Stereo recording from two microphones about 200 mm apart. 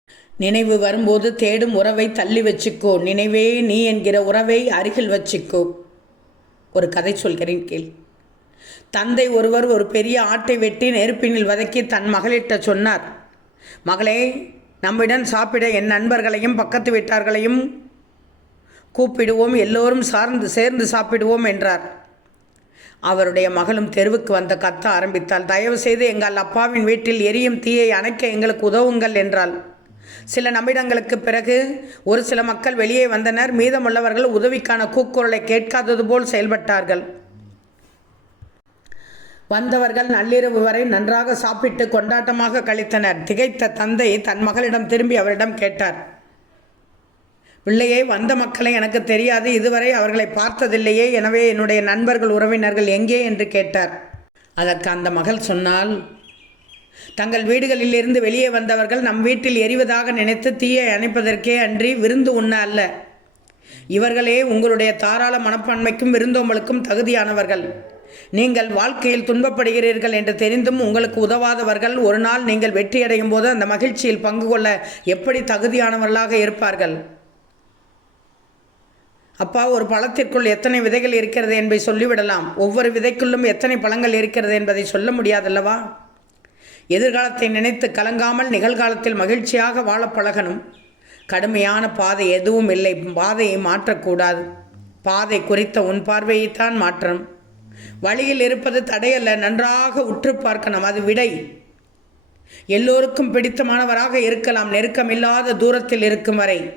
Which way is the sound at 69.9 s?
60° left (ahead or behind).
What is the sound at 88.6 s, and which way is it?
A man's voice, 65° left (ahead or behind).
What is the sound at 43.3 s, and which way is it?
A man's voice, 55° left (ahead or behind).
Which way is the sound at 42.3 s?
55° left (ahead or behind).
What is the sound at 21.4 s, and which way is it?
A man's voice, 60° left (ahead or behind).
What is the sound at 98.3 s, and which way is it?
A man's voice, 60° left (ahead or behind).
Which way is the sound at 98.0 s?
40° left (ahead or behind).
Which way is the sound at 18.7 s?
60° left (ahead or behind).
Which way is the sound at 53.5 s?
35° left (ahead or behind).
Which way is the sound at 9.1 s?
55° left (ahead or behind).